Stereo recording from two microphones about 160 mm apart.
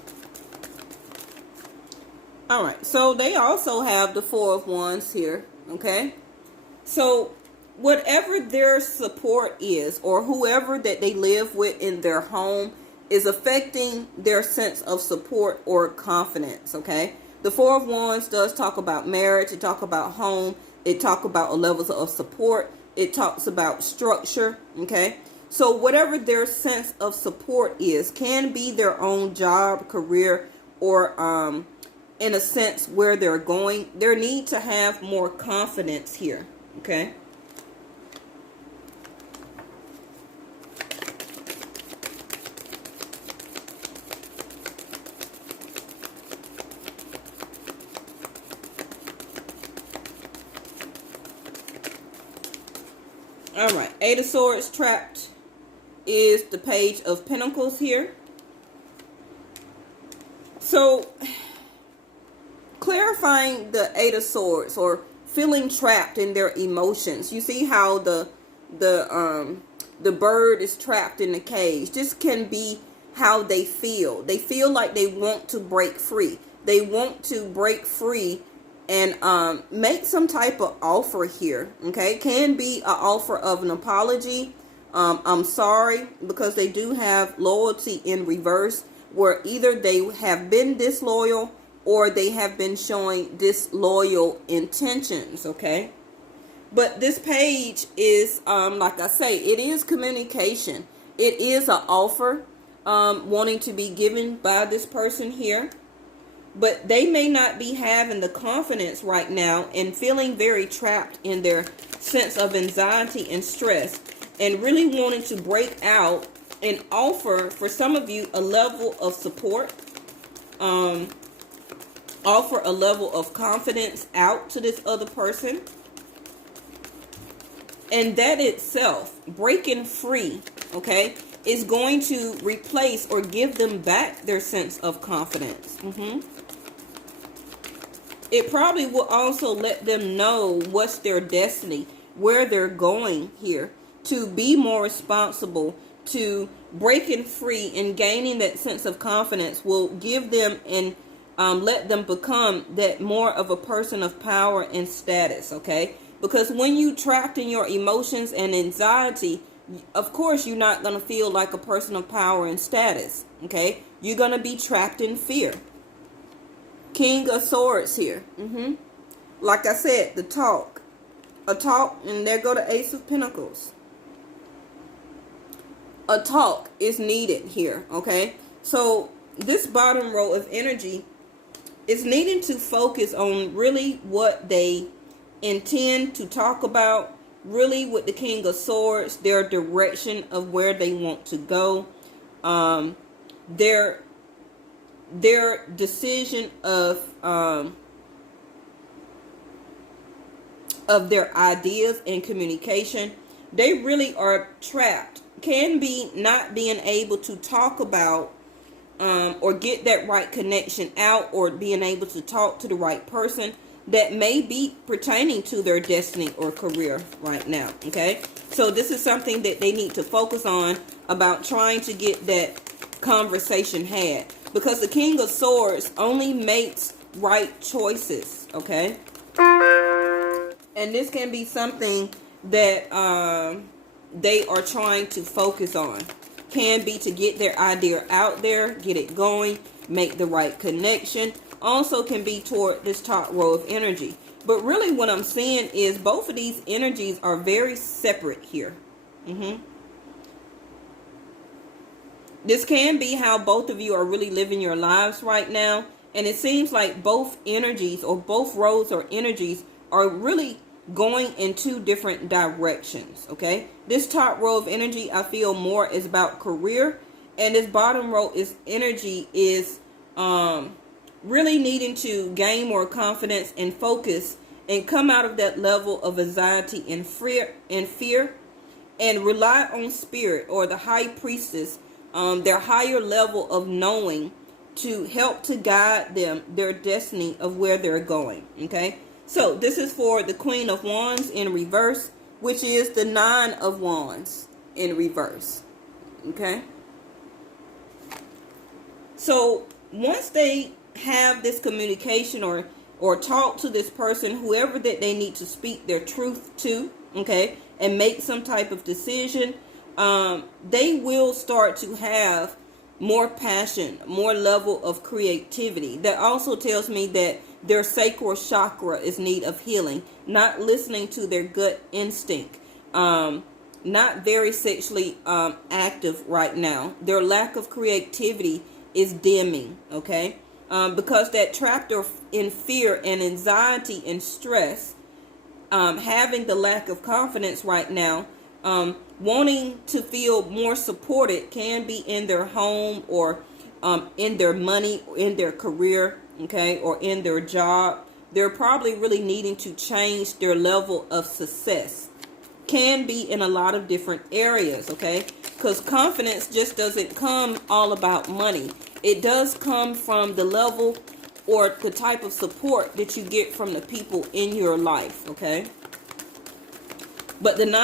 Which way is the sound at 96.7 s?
50° right (ahead or behind).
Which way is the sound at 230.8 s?
15° right (ahead or behind).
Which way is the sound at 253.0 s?
40° right (ahead or behind).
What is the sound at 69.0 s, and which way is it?
Speech, 25° right (ahead or behind).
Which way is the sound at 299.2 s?
45° right (ahead or behind).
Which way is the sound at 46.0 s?
10° right (ahead or behind).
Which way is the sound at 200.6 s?
30° right (ahead or behind).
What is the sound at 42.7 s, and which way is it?
Typewriter, 10° right (ahead or behind).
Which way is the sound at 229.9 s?
90° left.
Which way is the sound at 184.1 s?
40° right (ahead or behind).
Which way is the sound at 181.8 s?
50° right (ahead or behind).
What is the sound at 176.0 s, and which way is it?
Speech, 25° right (ahead or behind).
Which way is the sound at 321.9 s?
35° right (ahead or behind).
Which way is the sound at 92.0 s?
20° right (ahead or behind).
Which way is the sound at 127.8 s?
40° right (ahead or behind).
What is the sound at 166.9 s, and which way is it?
Speech, 30° right (ahead or behind).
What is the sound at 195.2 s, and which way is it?
Speech, 35° right (ahead or behind).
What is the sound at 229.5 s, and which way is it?
Music, 90° left.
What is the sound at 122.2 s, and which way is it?
Speech, 40° right (ahead or behind).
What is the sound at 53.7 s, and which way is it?
Speech, 40° right (ahead or behind).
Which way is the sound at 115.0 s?
45° right (ahead or behind).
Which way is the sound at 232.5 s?
35° right (ahead or behind).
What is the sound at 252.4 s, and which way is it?
A woman's voice, 40° right (ahead or behind).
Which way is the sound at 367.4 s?
35° right (ahead or behind).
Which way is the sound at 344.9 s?
30° right (ahead or behind).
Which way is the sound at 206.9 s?
40° right (ahead or behind).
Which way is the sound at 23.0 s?
30° right (ahead or behind).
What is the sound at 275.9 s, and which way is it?
Speech, 35° right (ahead or behind).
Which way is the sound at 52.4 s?
10° right (ahead or behind).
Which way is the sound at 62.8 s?
25° right (ahead or behind).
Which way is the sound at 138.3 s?
40° right (ahead or behind).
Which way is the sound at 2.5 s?
30° right (ahead or behind).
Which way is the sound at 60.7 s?
35° right (ahead or behind).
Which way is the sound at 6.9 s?
40° right (ahead or behind).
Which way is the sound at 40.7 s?
10° right (ahead or behind).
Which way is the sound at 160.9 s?
35° right (ahead or behind).